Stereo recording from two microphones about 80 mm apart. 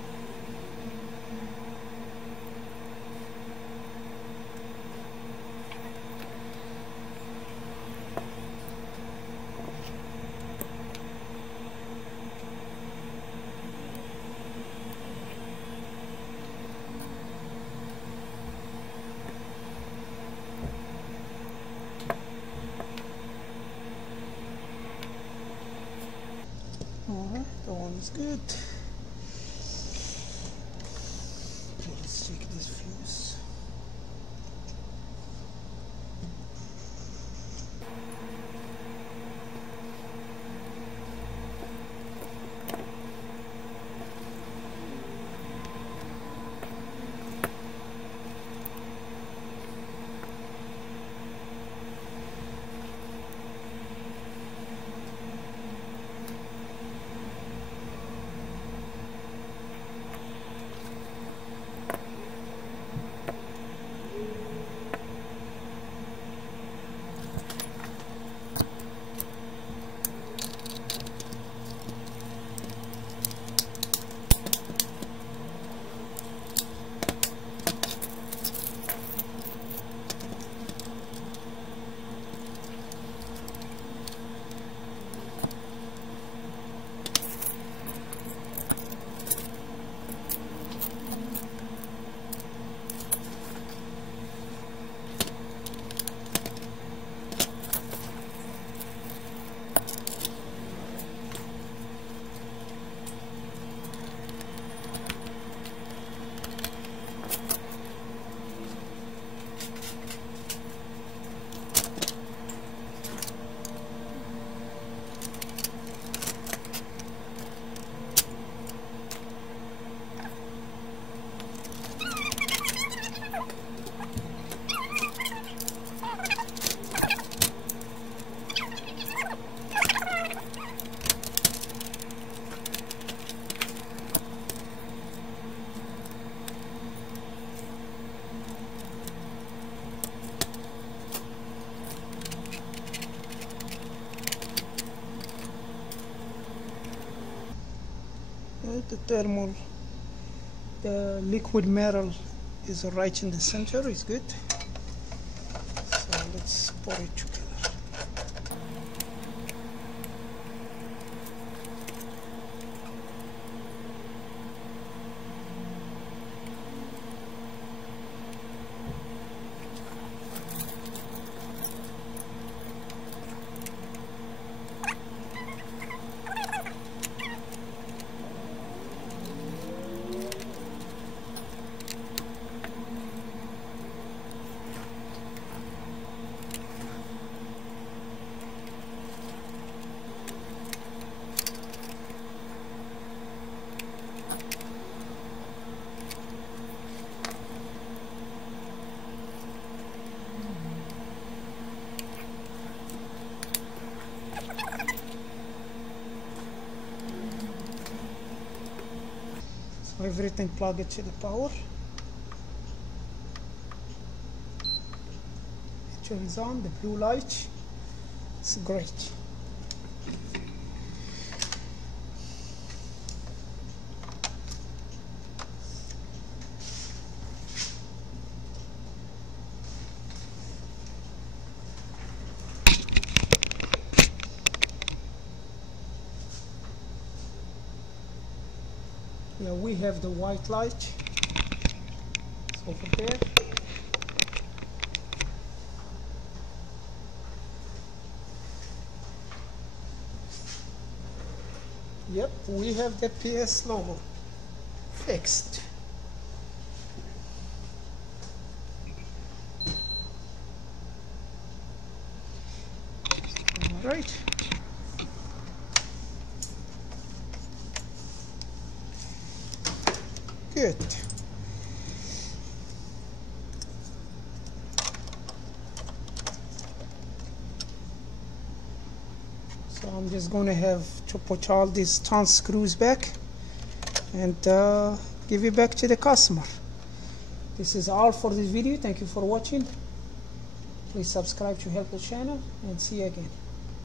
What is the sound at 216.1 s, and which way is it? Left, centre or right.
Speech, left.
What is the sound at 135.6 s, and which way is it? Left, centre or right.
Vehicle, centre.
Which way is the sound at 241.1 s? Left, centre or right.
Centre.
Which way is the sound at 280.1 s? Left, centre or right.
Left.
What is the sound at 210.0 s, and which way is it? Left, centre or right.
Speech, left.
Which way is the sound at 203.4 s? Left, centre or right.
Centre.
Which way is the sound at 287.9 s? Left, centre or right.
Left.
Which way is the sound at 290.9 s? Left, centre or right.
Left.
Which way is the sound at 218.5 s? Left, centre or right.
Left.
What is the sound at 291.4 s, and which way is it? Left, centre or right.
Speech, left.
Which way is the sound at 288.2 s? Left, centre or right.
Left.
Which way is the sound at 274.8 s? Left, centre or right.
Centre.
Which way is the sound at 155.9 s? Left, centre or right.
Centre.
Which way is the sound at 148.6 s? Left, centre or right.
Centre.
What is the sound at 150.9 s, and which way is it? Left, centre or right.
Speech, left.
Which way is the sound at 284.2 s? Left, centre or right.
Left.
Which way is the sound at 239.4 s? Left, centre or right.
Left.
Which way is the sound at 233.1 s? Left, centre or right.
Centre.